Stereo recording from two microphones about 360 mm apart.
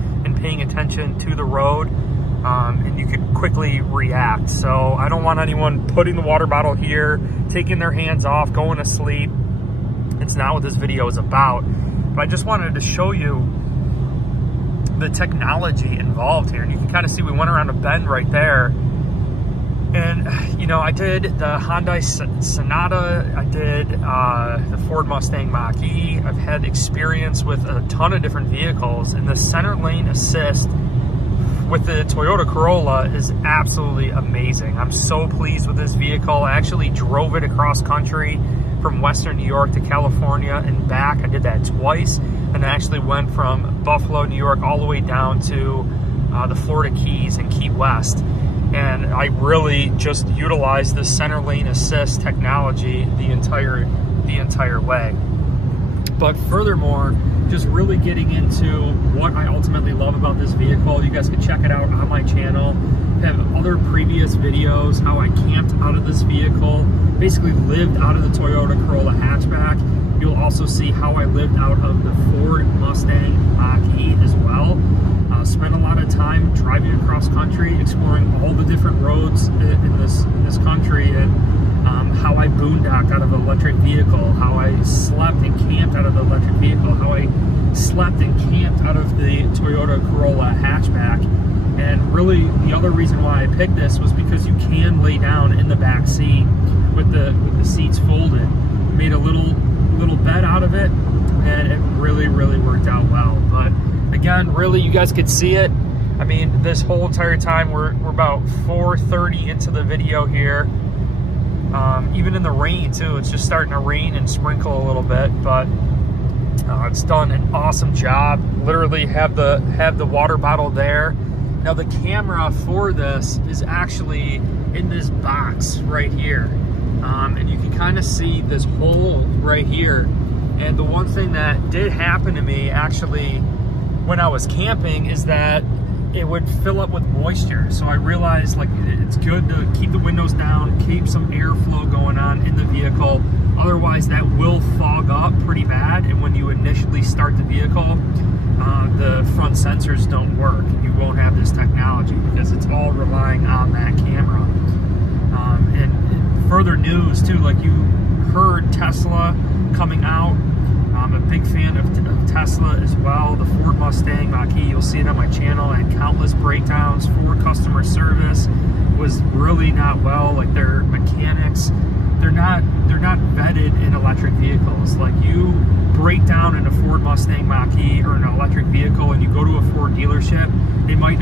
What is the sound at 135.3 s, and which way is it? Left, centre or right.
Speech, right.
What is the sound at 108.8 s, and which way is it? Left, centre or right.
Speech, centre.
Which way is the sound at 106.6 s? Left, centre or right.
Centre.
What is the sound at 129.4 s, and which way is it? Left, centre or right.
Speech, centre.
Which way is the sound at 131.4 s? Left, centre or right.
Centre.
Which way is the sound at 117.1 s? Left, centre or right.
Centre.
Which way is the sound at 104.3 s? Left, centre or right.
Centre.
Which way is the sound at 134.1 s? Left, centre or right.
Centre.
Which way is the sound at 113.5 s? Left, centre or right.
Centre.